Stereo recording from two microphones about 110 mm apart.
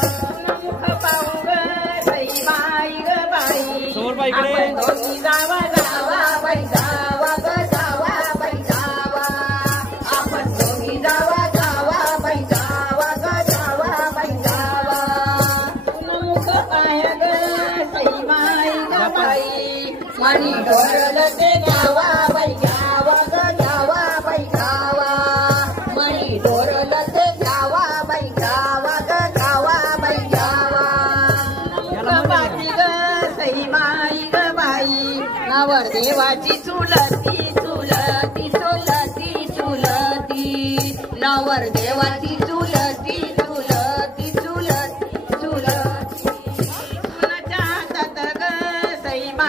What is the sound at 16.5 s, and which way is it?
Music, 65° right (ahead or behind).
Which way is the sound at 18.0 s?
90° right.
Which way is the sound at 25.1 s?
40° right (ahead or behind).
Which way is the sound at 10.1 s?
10° left (ahead or behind).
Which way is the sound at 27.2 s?
40° right (ahead or behind).